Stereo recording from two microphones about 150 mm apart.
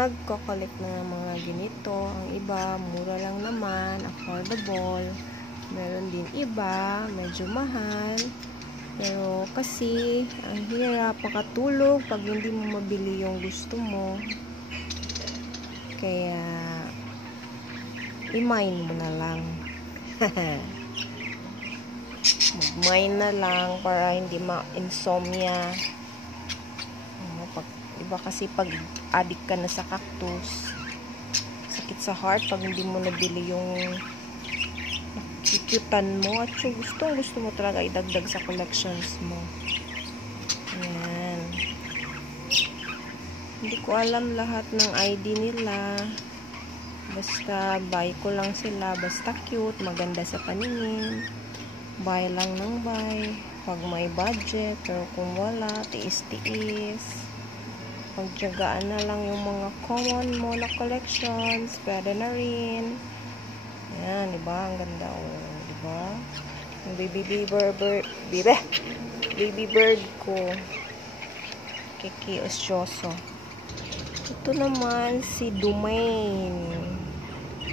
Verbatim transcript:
nagko-collect na ng mga ganito. Ang iba, mura lang naman, affordable. Meron din iba, medyo mahal. Pero kasi, ang hirap makatulog pag hindi mo mabili yung gusto mo. Kaya, i-mine mo na lang. Mag-mine na lang para hindi ma-insomnia. Pag, iba kasi pag addict ka na sa cactus, sakit sa heart pag hindi mo nabili yung nakikyutan mo at yung gusto, gusto mo talaga idagdag sa collections mo. Ayan. Hindi ko alam lahat ng I D nila. Basta buy ko lang sila. Basta cute, maganda sa paningin. Buy lang ng buy. Pag may budget, pero kung wala, tiis-tiis. Pagtyagaan na lang yung mga common mo na collections. Pwede na rin. Ayan, diba? Ang ganda, oh. Diba? Yung baby bird, bird, baby, baby bird ko. Kiki Osyoso. Ito naman, si Dumaine.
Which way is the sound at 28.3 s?
20° left (ahead or behind).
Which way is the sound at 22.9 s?
25° left (ahead or behind).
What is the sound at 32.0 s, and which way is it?
Speech, 15° left (ahead or behind).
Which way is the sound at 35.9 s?
15° left (ahead or behind).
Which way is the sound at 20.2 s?
30° left (ahead or behind).